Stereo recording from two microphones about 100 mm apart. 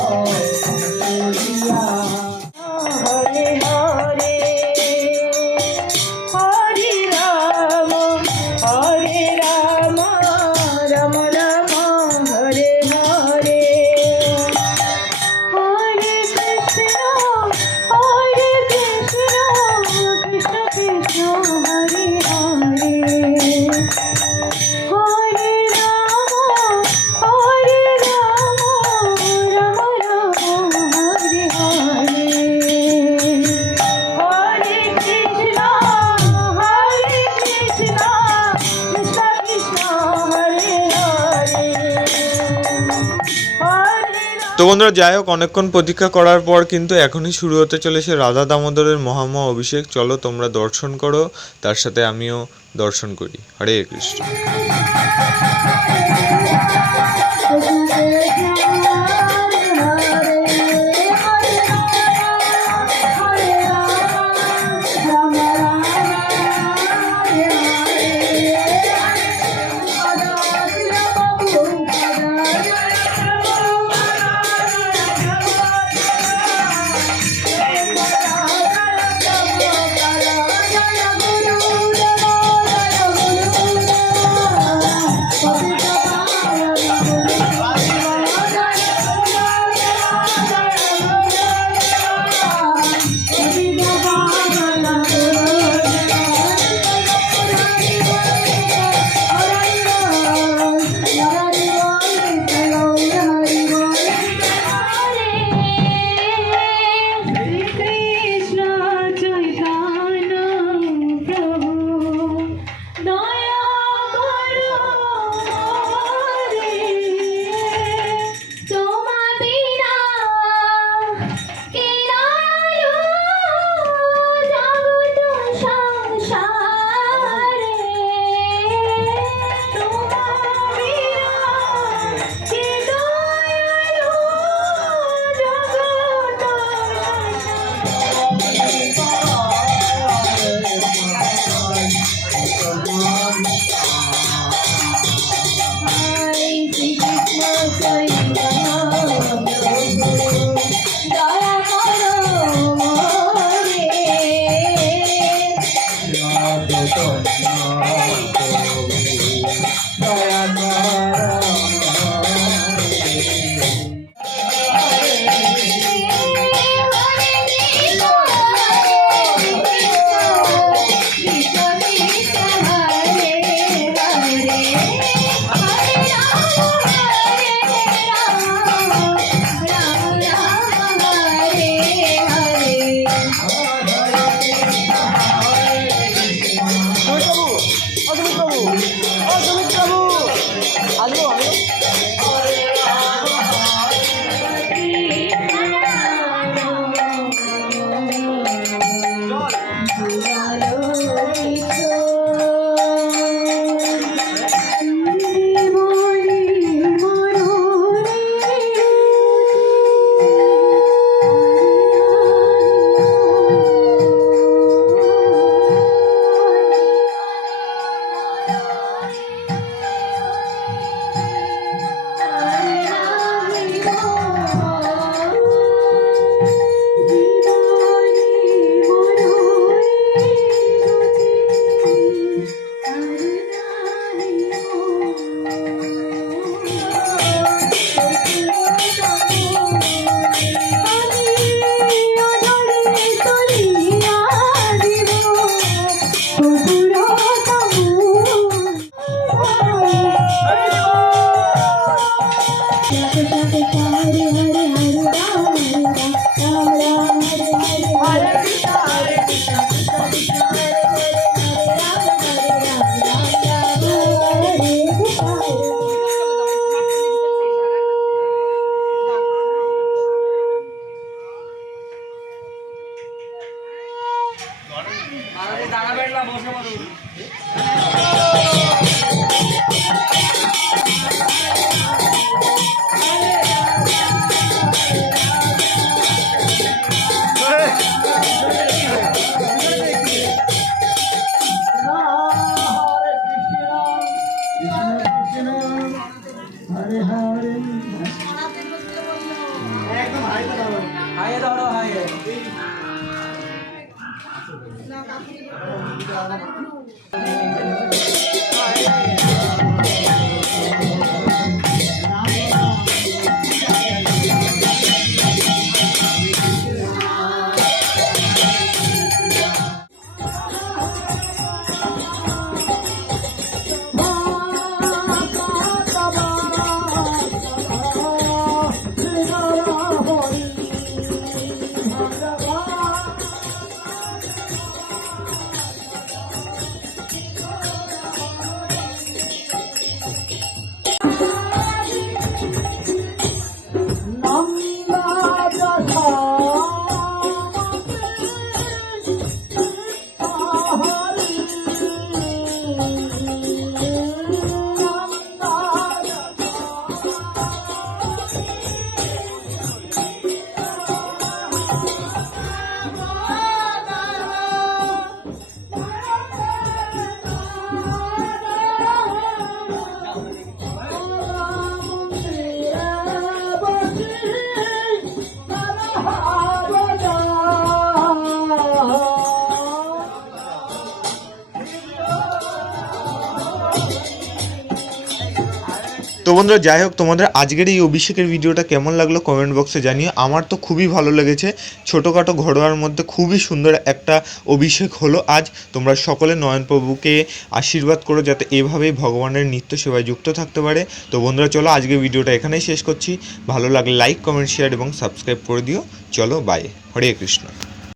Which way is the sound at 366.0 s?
15° right (ahead or behind).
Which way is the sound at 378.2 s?
15° right (ahead or behind).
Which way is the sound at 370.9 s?
15° right (ahead or behind).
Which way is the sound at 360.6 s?
20° right (ahead or behind).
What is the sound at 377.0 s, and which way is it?
Music, 15° left (ahead or behind).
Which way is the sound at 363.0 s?
15° right (ahead or behind).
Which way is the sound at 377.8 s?
15° right (ahead or behind).